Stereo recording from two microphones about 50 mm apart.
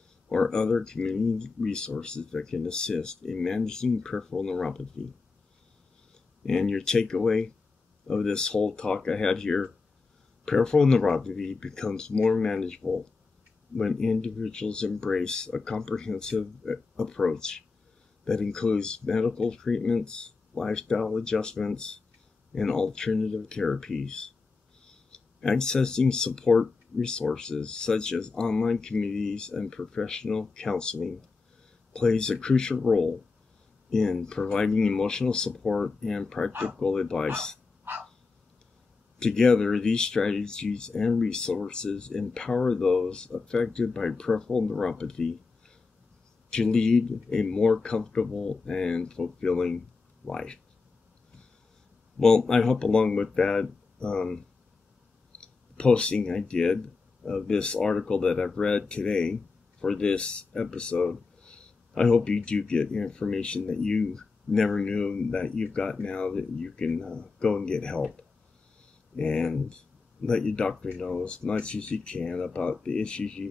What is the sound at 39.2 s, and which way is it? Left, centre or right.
Speech, centre.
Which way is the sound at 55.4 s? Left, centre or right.
Left.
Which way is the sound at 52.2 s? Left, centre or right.
Centre.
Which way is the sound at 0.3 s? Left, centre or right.
Centre.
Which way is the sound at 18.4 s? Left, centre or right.
Centre.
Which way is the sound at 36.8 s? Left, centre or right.
Centre.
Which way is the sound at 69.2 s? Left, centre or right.
Centre.